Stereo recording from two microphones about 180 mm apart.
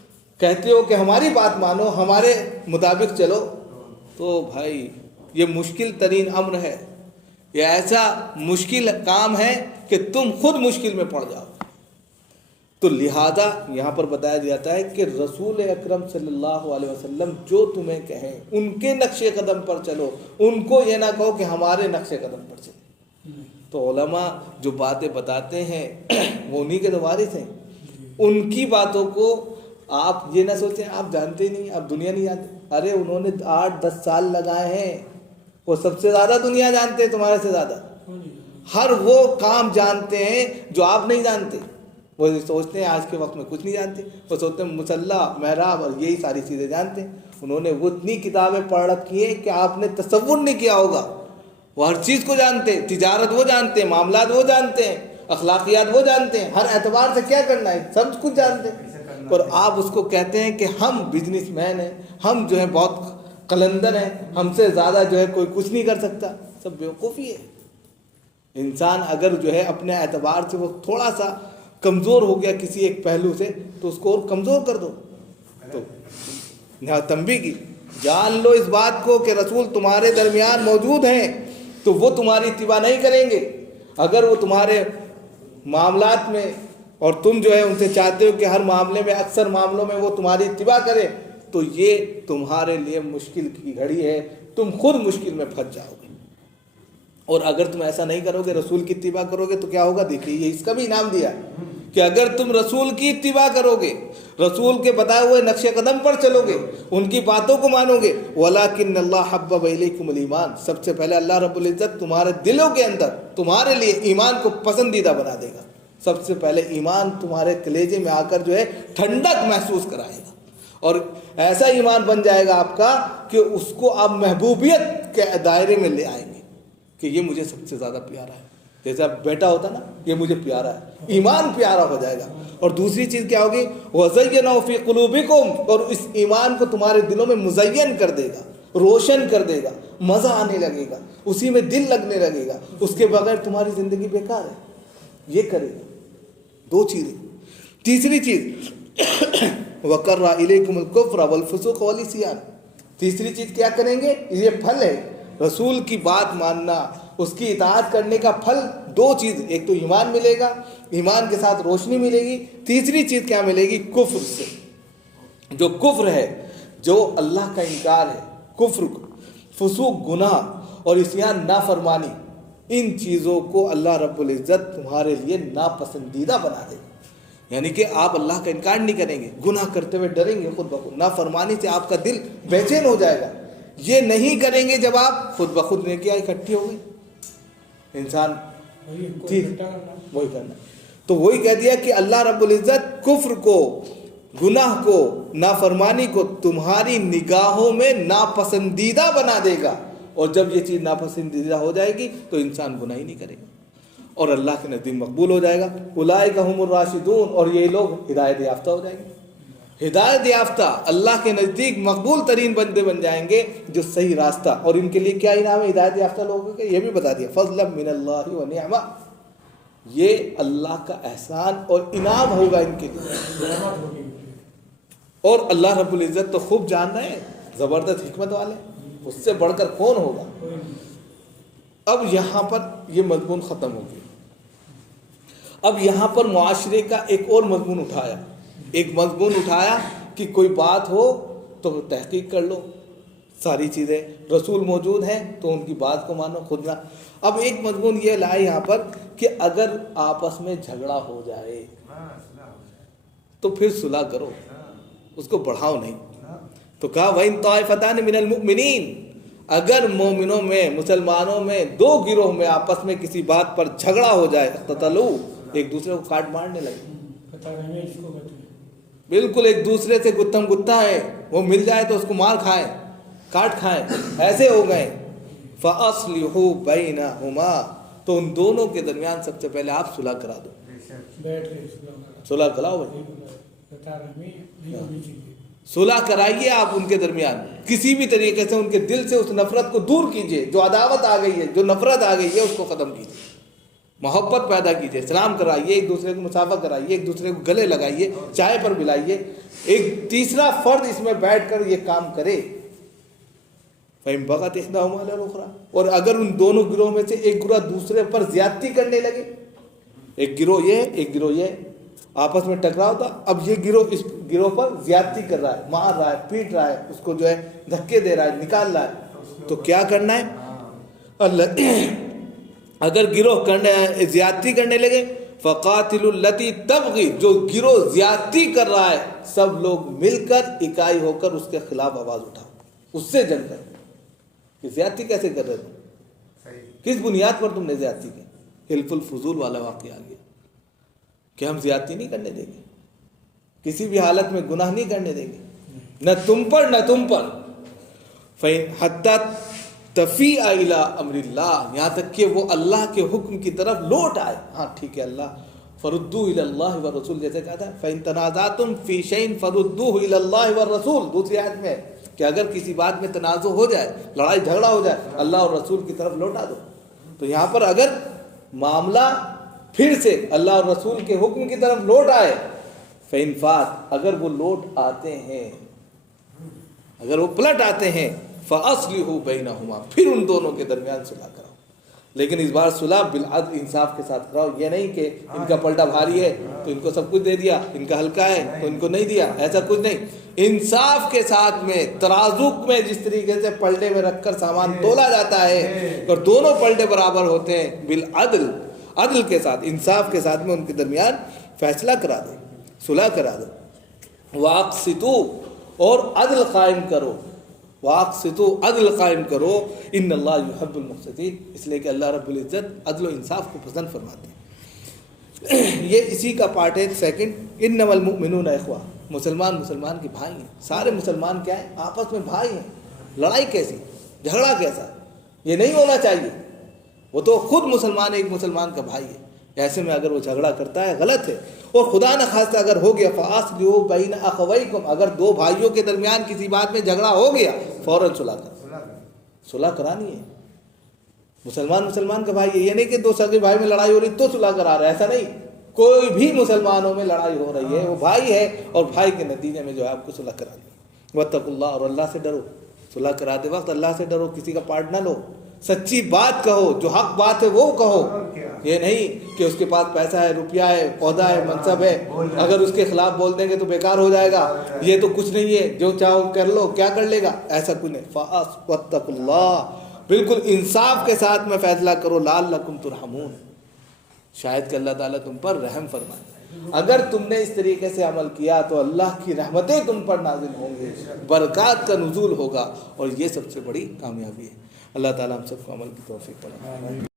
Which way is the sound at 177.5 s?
30° left (ahead or behind).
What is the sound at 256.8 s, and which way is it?
A man's voice, 30° left (ahead or behind).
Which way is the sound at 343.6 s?
25° left (ahead or behind).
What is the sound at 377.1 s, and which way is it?
A man's voice, 30° left (ahead or behind).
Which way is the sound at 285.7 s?
30° left (ahead or behind).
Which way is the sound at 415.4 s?
35° left (ahead or behind).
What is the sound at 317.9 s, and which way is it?
A man's voice, 40° left (ahead or behind).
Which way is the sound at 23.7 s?
30° left (ahead or behind).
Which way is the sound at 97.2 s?
30° left (ahead or behind).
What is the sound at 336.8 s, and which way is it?
A man's voice, 25° left (ahead or behind).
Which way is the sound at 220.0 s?
30° left (ahead or behind).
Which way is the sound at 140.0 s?
25° left (ahead or behind).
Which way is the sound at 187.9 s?
30° left (ahead or behind).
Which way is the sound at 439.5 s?
30° left (ahead or behind).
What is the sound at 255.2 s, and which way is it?
A man's voice, 30° left (ahead or behind).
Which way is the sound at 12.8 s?
30° left (ahead or behind).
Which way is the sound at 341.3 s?
30° left (ahead or behind).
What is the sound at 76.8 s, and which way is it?
A man's voice, 35° left (ahead or behind).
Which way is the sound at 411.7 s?
25° left (ahead or behind).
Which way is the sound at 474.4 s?
30° left (ahead or behind).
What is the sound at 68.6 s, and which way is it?
A man's voice, 25° left (ahead or behind).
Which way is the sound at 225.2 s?
30° left (ahead or behind).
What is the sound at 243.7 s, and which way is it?
A man's voice, 30° left (ahead or behind).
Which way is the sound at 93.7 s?
30° left (ahead or behind).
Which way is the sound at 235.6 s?
30° left (ahead or behind).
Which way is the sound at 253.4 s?
30° left (ahead or behind).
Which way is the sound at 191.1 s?
30° left (ahead or behind).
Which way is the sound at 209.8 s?
30° left (ahead or behind).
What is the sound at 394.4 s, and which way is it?
A man's voice, 30° left (ahead or behind).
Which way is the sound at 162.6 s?
30° left (ahead or behind).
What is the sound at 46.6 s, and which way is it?
A man's voice, 25° left (ahead or behind).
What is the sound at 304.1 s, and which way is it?
A man's voice, 30° left (ahead or behind).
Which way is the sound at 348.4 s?
30° left (ahead or behind).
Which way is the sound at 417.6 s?
30° left (ahead or behind).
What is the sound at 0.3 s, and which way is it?
A man's voice, 30° left (ahead or behind).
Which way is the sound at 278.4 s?
35° left (ahead or behind).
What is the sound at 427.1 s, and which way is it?
A man's voice, 30° left (ahead or behind).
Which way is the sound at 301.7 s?
35° left (ahead or behind).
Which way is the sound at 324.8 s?
30° left (ahead or behind).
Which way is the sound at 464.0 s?
30° left (ahead or behind).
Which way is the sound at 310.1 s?
35° left (ahead or behind).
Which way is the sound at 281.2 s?
40° right (ahead or behind).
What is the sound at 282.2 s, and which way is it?
A man's voice, 25° left (ahead or behind).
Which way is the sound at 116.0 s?
30° left (ahead or behind).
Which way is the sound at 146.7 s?
25° left (ahead or behind).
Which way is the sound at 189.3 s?
30° left (ahead or behind).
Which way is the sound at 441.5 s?
30° left (ahead or behind).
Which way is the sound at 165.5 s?
30° left (ahead or behind).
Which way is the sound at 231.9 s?
30° left (ahead or behind).